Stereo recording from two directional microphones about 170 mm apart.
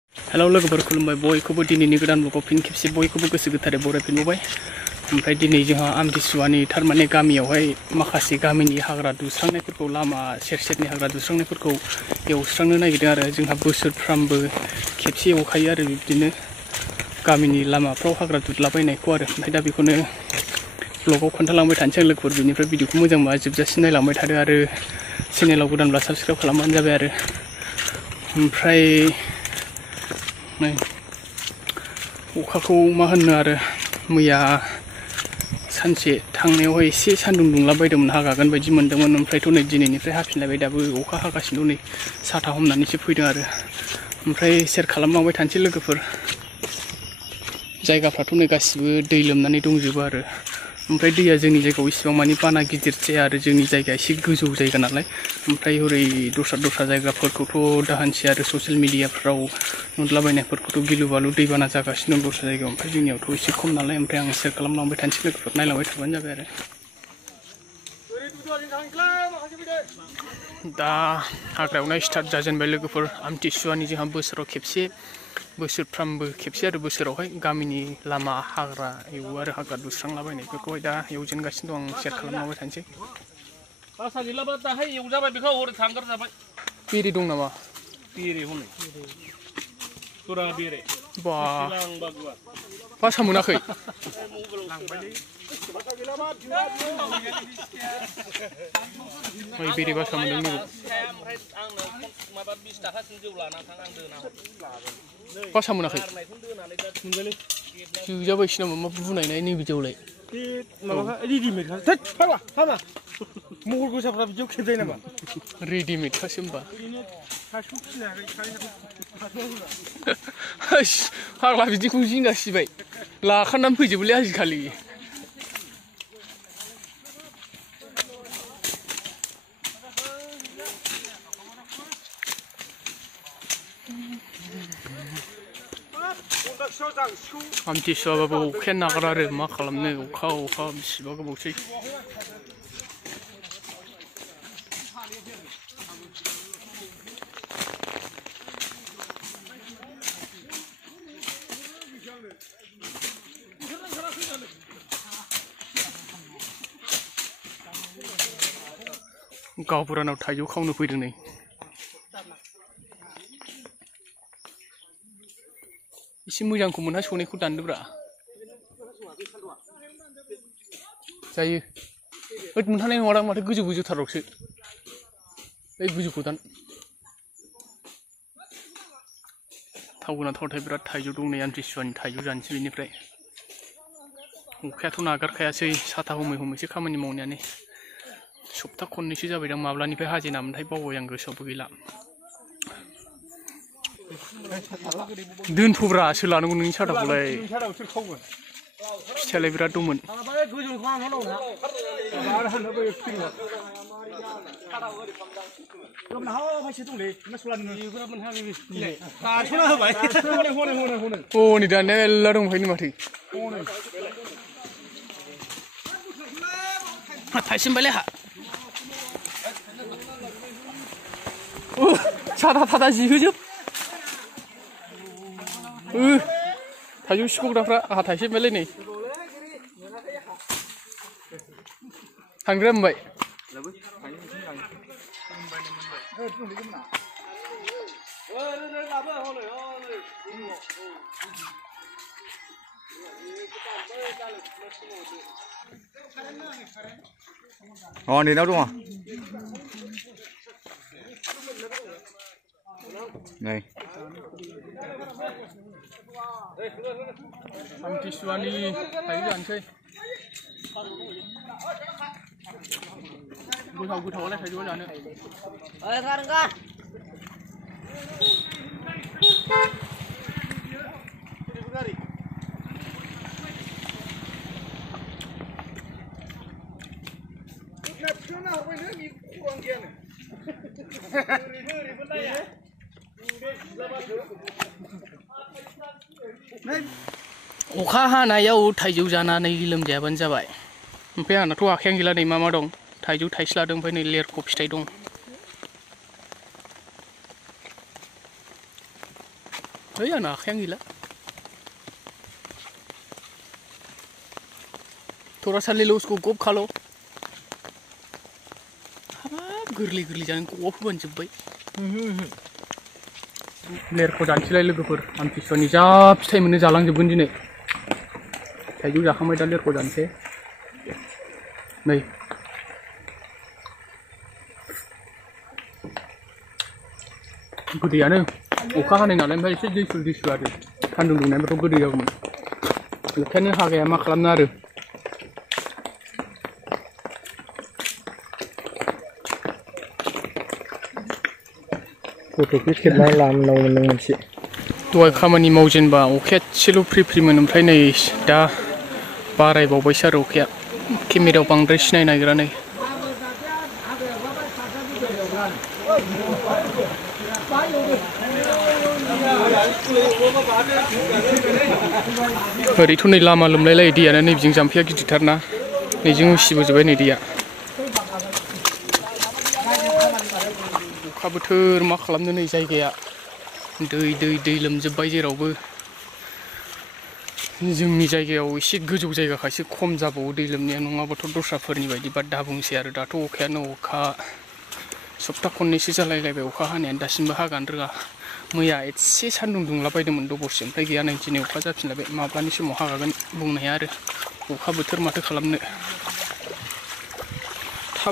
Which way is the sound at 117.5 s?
30° left (ahead or behind).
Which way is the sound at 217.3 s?
5° right (ahead or behind).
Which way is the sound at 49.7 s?
15° right (ahead or behind).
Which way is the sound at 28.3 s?
Centre (ahead or behind).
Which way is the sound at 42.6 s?
5° left (ahead or behind).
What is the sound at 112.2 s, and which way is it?
Speech, 75° left (ahead or behind).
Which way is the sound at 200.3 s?
85° right.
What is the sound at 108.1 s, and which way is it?
Speech, 10° left (ahead or behind).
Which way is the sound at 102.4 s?
60° right (ahead or behind).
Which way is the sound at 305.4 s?
20° right (ahead or behind).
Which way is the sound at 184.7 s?
Centre (ahead or behind).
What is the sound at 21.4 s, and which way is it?
Speech, 5° right (ahead or behind).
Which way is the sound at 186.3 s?
15° right (ahead or behind).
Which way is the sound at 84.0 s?
20° right (ahead or behind).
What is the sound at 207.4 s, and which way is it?
A man's voice, 65° right (ahead or behind).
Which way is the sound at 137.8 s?
Centre (ahead or behind).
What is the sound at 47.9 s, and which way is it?
Speech, 45° right (ahead or behind).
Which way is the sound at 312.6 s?
35° right (ahead or behind).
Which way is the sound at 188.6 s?
Centre (ahead or behind).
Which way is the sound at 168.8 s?
25° left (ahead or behind).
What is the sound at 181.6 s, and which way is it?
Speech, 10° right (ahead or behind).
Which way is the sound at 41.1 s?
25° left (ahead or behind).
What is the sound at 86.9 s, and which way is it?
Speech, 25° right (ahead or behind).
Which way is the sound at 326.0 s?
20° right (ahead or behind).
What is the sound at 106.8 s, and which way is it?
Stir, 50° right (ahead or behind).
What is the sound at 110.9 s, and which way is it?
Speech, 10° right (ahead or behind).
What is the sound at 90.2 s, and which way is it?
Speech, 35° right (ahead or behind).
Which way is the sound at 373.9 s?
10° right (ahead or behind).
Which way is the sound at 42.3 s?
25° left (ahead or behind).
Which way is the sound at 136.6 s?
15° left (ahead or behind).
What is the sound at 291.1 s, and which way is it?
Speech, 15° right (ahead or behind).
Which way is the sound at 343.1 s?
10° right (ahead or behind).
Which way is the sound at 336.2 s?
20° right (ahead or behind).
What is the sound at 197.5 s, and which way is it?
Speech, 15° left (ahead or behind).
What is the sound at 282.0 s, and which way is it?
A woman's voice, 45° right (ahead or behind).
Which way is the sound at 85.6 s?
65° right (ahead or behind).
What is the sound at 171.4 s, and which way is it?
Speech, 20° right (ahead or behind).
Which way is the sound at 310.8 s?
10° right (ahead or behind).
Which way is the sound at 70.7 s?
5° right (ahead or behind).